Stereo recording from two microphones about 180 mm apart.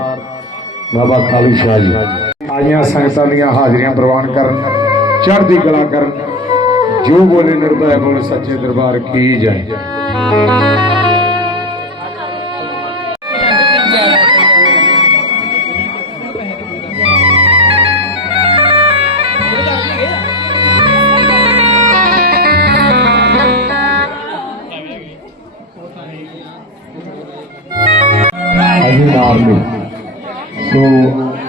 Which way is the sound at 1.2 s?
25° right (ahead or behind).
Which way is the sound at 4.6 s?
25° right (ahead or behind).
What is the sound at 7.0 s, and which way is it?
A man's voice, 25° right (ahead or behind).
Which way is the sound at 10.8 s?
25° right (ahead or behind).